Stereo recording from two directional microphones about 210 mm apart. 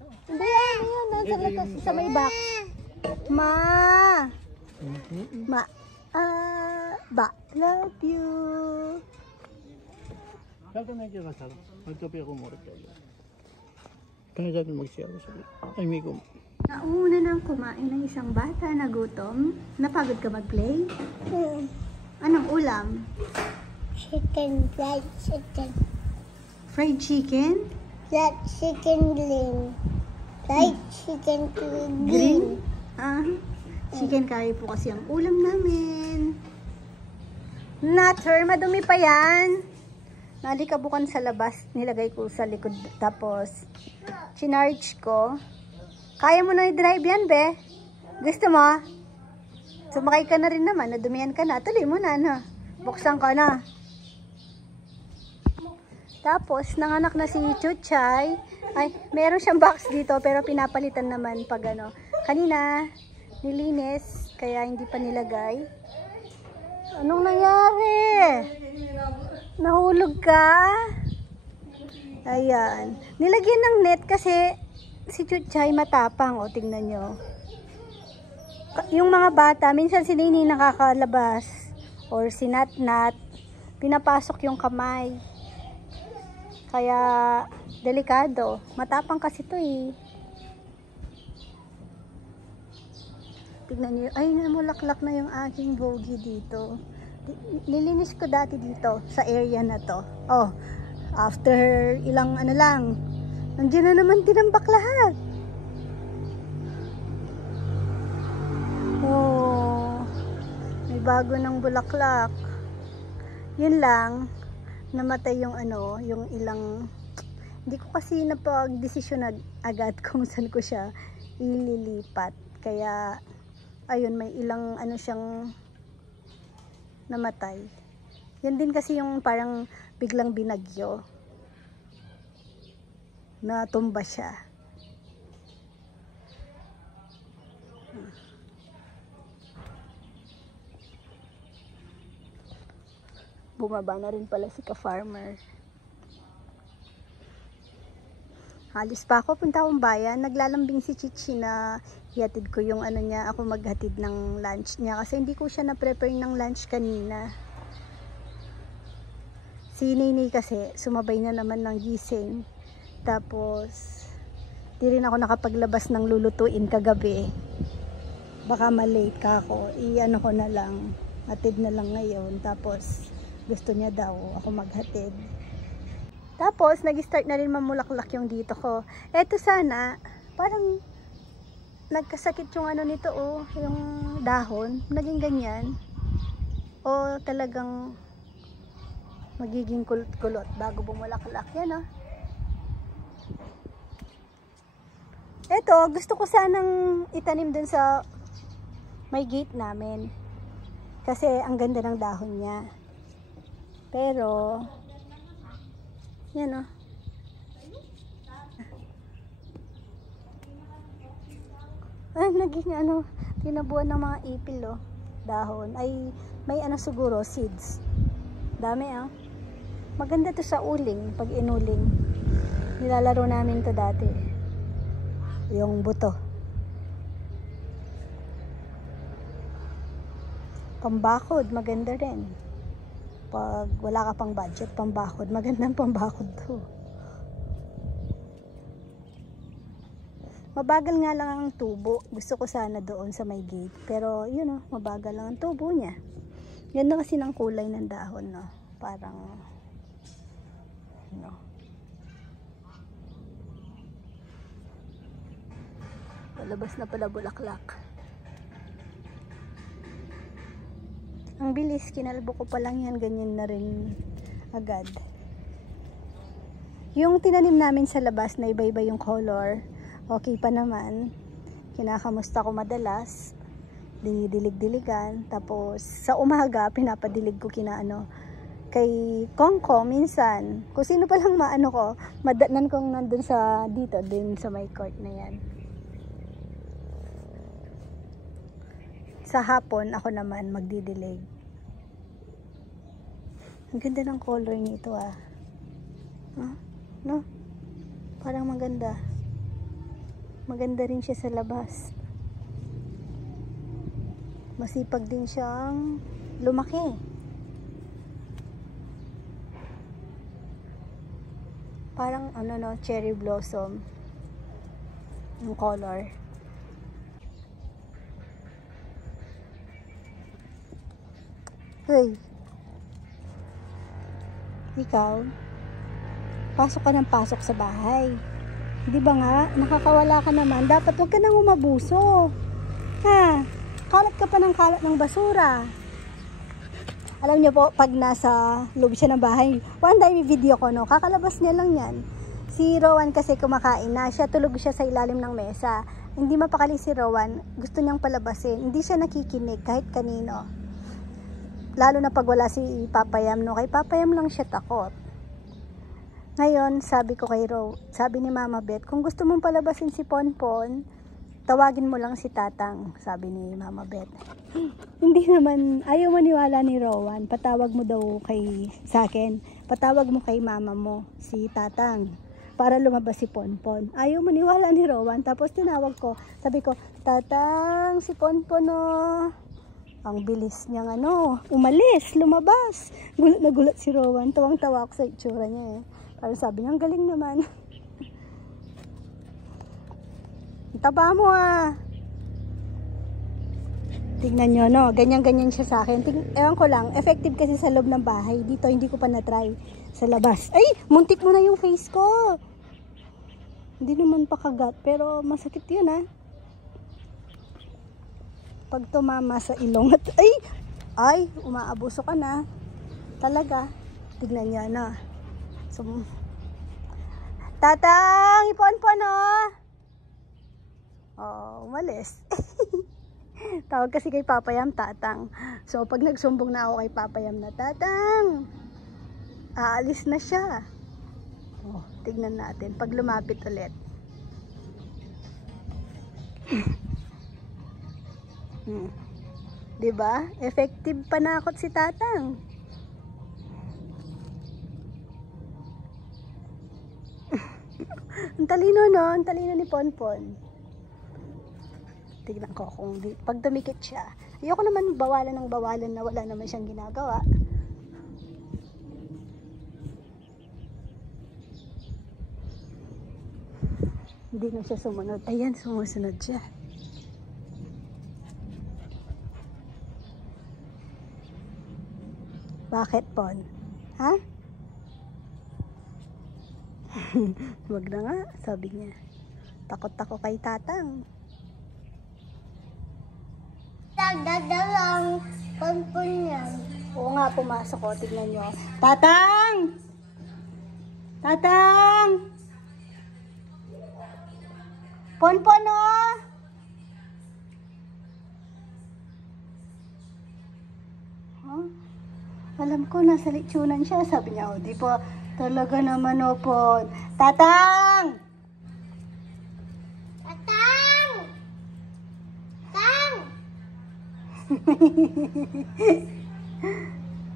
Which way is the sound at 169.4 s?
50° left (ahead or behind).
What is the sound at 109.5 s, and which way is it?
Music, 15° left (ahead or behind).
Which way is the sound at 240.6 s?
15° left (ahead or behind).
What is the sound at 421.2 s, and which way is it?
Speech, 5° left (ahead or behind).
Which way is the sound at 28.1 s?
Centre (ahead or behind).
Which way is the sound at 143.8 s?
15° right (ahead or behind).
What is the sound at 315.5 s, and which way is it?
Speech, 15° left (ahead or behind).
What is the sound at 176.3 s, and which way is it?
Speech, centre (ahead or behind).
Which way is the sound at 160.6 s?
15° left (ahead or behind).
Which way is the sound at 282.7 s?
15° right (ahead or behind).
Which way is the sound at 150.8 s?
35° left (ahead or behind).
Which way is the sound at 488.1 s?
30° left (ahead or behind).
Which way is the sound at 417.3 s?
10° left (ahead or behind).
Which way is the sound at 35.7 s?
15° left (ahead or behind).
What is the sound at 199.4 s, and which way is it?
Speech, centre (ahead or behind).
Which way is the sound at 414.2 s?
15° left (ahead or behind).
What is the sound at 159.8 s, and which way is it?
Speech, 35° left (ahead or behind).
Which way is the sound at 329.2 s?
30° left (ahead or behind).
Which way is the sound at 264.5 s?
30° left (ahead or behind).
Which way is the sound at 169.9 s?
30° left (ahead or behind).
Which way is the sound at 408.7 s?
30° left (ahead or behind).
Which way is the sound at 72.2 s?
15° left (ahead or behind).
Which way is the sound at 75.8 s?
Centre (ahead or behind).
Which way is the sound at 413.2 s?
25° left (ahead or behind).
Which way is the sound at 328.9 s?
35° left (ahead or behind).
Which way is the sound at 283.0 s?
Centre (ahead or behind).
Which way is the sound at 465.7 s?
15° left (ahead or behind).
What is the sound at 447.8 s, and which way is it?
Speech, 15° left (ahead or behind).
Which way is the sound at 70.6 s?
10° left (ahead or behind).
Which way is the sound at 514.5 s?
5° left (ahead or behind).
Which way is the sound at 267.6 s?
20° left (ahead or behind).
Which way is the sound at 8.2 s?
30° left (ahead or behind).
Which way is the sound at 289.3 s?
15° left (ahead or behind).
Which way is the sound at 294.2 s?
30° left (ahead or behind).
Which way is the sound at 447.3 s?
15° left (ahead or behind).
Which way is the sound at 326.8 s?
30° left (ahead or behind).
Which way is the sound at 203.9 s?
20° left (ahead or behind).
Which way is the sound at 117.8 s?
15° left (ahead or behind).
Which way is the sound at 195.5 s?
15° left (ahead or behind).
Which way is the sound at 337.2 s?
25° left (ahead or behind).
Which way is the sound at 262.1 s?
15° left (ahead or behind).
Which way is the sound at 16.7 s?
5° left (ahead or behind).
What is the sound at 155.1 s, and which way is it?
Speech, 40° left (ahead or behind).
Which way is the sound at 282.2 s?
15° left (ahead or behind).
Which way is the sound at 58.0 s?
5° left (ahead or behind).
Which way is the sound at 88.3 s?
Centre (ahead or behind).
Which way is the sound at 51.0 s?
15° left (ahead or behind).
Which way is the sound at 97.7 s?
20° left (ahead or behind).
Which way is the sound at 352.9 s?
15° left (ahead or behind).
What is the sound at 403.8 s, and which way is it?
A woman's voice, 30° left (ahead or behind).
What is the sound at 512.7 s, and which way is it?
Babbling, 50° left (ahead or behind).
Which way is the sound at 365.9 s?
45° left (ahead or behind).